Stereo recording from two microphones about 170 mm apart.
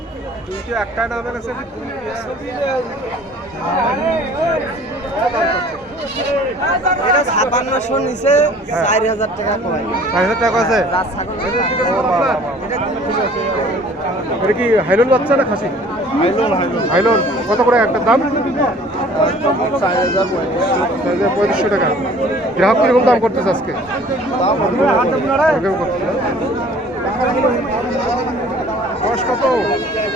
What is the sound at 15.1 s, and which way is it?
Speech, 10° right (ahead or behind).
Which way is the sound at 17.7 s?
5° right (ahead or behind).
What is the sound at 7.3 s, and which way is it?
A man's voice, 45° left (ahead or behind).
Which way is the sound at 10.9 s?
40° left (ahead or behind).